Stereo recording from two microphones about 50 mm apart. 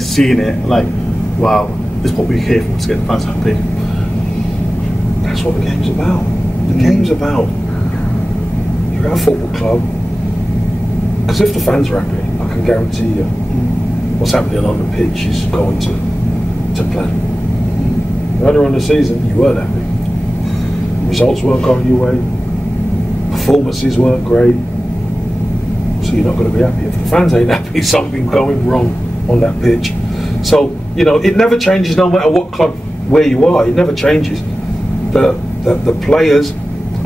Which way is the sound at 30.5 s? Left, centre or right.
Centre.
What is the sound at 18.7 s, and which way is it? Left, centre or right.
Speech, centre.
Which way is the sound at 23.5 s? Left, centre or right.
Centre.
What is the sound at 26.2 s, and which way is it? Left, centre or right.
Speech, centre.